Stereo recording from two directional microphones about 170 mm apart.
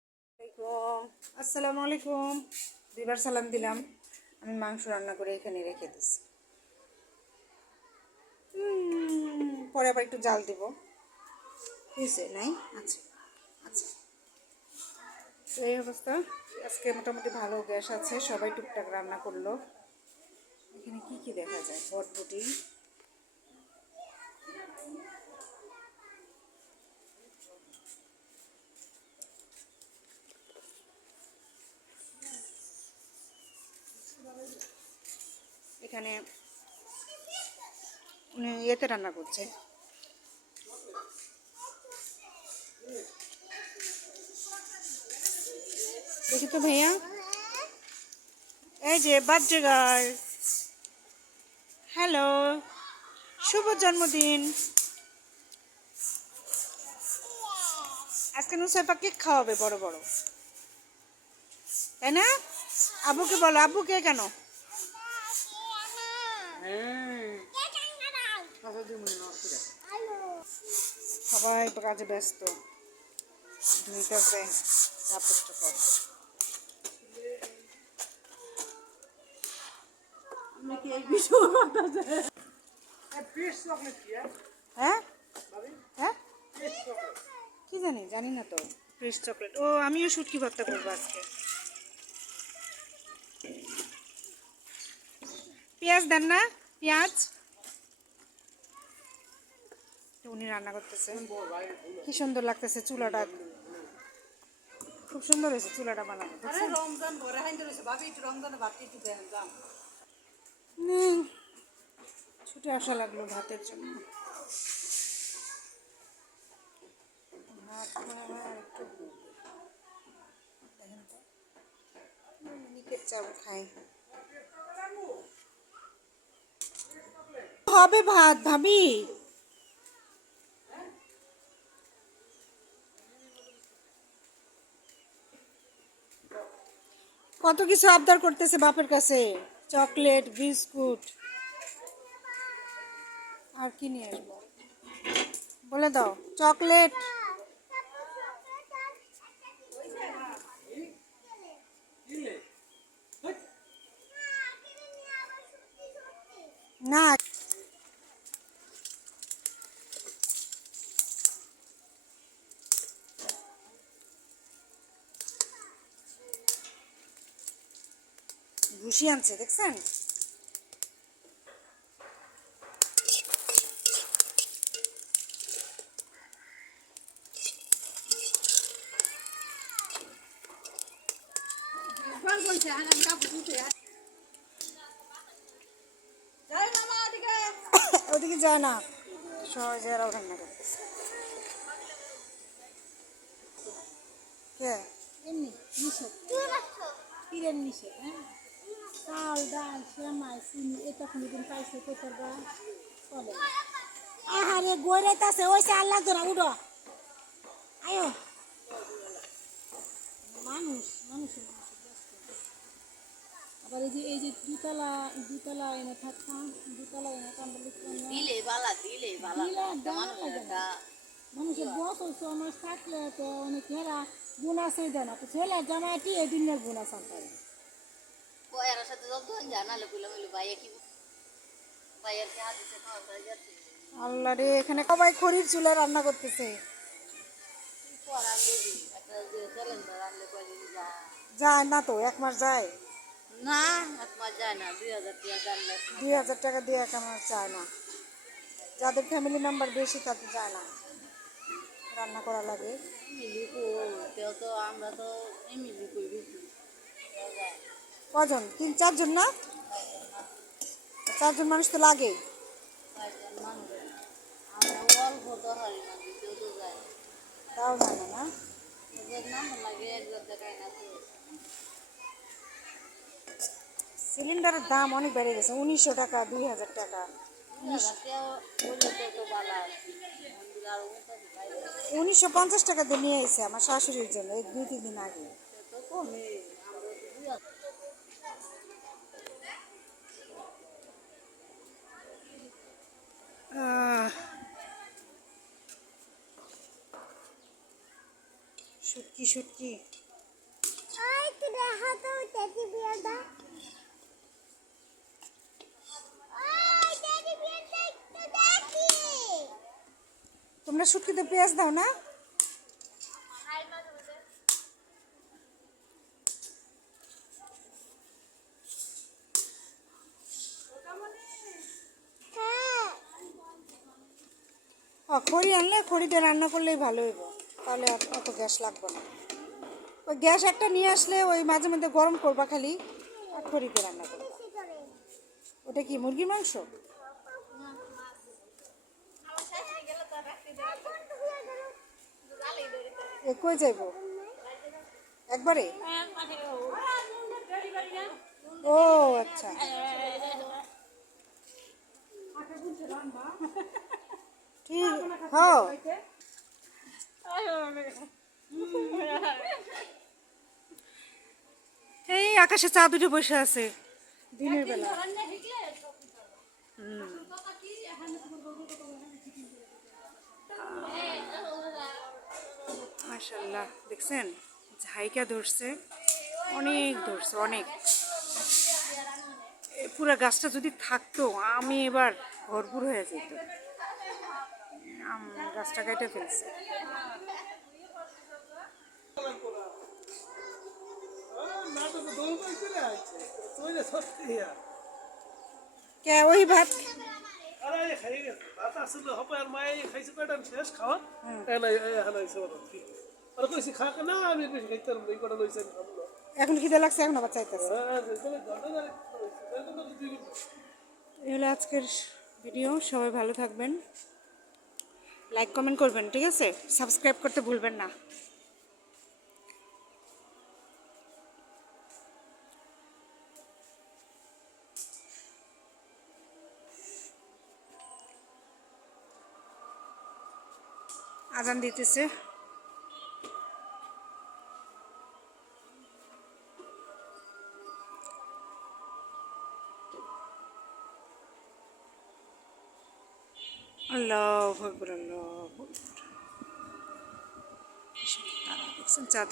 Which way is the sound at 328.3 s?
25° left (ahead or behind).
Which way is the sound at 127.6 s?
25° left (ahead or behind).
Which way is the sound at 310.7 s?
20° left (ahead or behind).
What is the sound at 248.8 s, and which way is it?
Speech, 20° left (ahead or behind).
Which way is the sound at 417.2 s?
25° left (ahead or behind).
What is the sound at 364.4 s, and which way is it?
Speech, 20° right (ahead or behind).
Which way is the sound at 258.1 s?
25° left (ahead or behind).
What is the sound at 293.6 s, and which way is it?
Speech, 60° left (ahead or behind).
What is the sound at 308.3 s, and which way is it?
Children playing, 25° right (ahead or behind).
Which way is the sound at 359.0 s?
20° left (ahead or behind).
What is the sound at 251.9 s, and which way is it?
Speech, 15° left (ahead or behind).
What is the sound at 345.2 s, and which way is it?
A woman's voice, 20° left (ahead or behind).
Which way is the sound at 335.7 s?
20° left (ahead or behind).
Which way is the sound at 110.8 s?
25° left (ahead or behind).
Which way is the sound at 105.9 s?
10° right (ahead or behind).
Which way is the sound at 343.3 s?
25° left (ahead or behind).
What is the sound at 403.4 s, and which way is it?
A man's voice, 25° left (ahead or behind).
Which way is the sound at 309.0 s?
25° right (ahead or behind).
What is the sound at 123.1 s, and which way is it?
Speech, 30° left (ahead or behind).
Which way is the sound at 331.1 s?
25° left (ahead or behind).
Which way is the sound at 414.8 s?
25° left (ahead or behind).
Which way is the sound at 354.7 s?
15° left (ahead or behind).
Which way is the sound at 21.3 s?
35° left (ahead or behind).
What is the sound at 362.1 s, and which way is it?
Speech, 5° left (ahead or behind).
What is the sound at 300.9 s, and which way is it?
A child's voice, 15° right (ahead or behind).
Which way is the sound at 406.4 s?
40° left (ahead or behind).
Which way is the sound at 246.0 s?
20° left (ahead or behind).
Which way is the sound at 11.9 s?
15° left (ahead or behind).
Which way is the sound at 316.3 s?
10° right (ahead or behind).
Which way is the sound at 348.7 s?
35° left (ahead or behind).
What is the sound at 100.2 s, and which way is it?
A woman's voice, 15° left (ahead or behind).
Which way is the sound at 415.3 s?
35° left (ahead or behind).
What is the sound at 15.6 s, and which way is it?
Speech, 30° left (ahead or behind).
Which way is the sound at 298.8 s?
10° left (ahead or behind).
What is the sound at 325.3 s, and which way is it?
Speech, 20° left (ahead or behind).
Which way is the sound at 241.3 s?
20° left (ahead or behind).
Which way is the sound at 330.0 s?
25° left (ahead or behind).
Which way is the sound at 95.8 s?
5° left (ahead or behind).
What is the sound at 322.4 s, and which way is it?
Babbling, 15° right (ahead or behind).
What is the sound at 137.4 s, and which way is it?
Speech, 35° left (ahead or behind).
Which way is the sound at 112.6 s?
35° left (ahead or behind).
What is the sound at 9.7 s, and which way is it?
Speech, 20° left (ahead or behind).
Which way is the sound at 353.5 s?
40° left (ahead or behind).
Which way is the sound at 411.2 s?
35° left (ahead or behind).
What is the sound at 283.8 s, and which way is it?
Speech, 20° left (ahead or behind).